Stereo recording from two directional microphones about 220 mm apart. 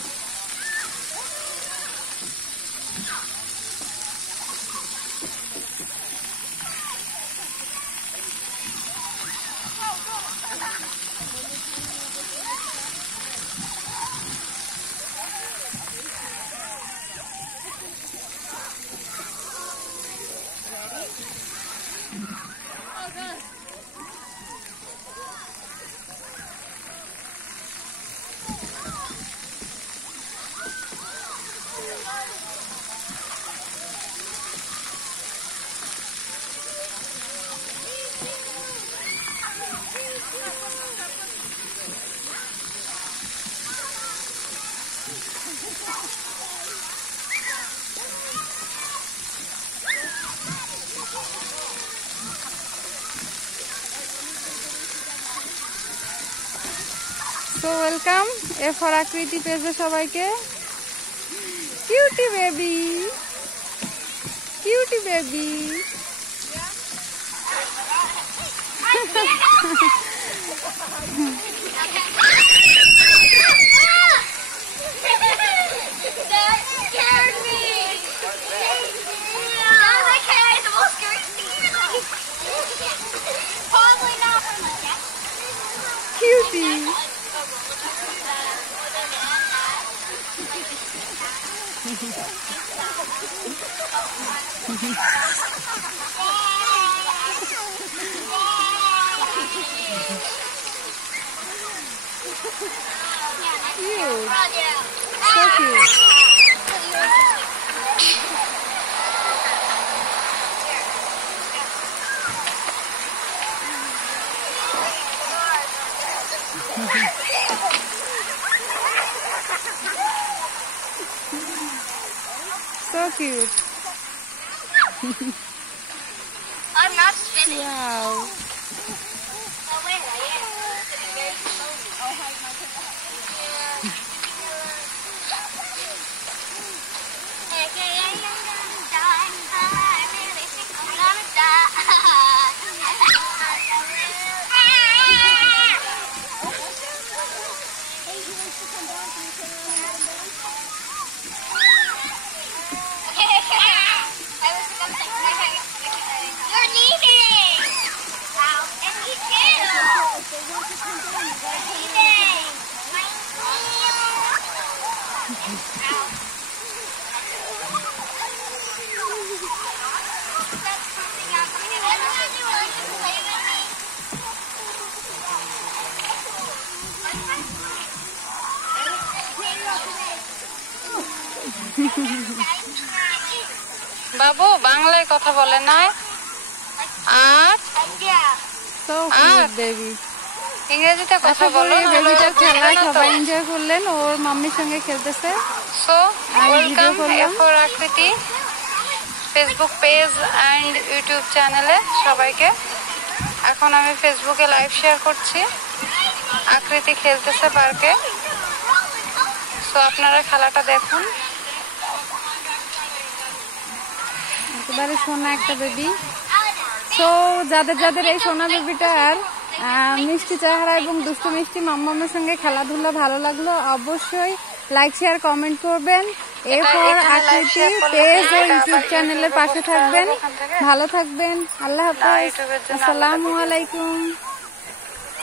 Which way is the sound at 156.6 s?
40° right (ahead or behind).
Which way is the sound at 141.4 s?
40° right (ahead or behind).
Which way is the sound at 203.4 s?
40° right (ahead or behind).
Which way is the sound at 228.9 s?
5° left (ahead or behind).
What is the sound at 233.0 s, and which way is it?
Speech, 10° left (ahead or behind).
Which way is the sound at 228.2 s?
40° right (ahead or behind).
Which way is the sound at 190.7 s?
40° right (ahead or behind).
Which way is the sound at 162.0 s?
40° right (ahead or behind).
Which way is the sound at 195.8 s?
40° right (ahead or behind).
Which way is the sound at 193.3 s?
5° left (ahead or behind).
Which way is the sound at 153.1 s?
40° right (ahead or behind).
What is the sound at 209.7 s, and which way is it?
Speech, 40° right (ahead or behind).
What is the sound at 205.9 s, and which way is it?
Speech, 40° right (ahead or behind).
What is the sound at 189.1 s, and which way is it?
Speech, 40° right (ahead or behind).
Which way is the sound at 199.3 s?
40° right (ahead or behind).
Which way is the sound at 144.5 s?
40° right (ahead or behind).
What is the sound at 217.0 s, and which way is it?
Speech, 10° left (ahead or behind).